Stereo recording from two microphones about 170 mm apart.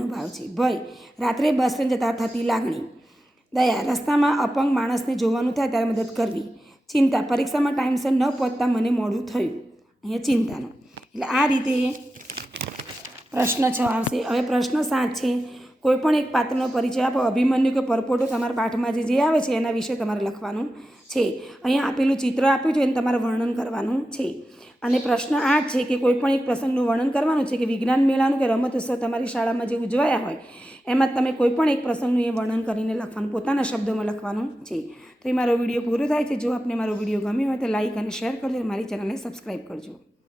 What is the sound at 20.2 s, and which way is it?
A man's voice, centre (ahead or behind).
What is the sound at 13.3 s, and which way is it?
A man's voice, 15° right (ahead or behind).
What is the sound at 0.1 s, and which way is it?
A man's voice, centre (ahead or behind).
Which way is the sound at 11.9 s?
60° right (ahead or behind).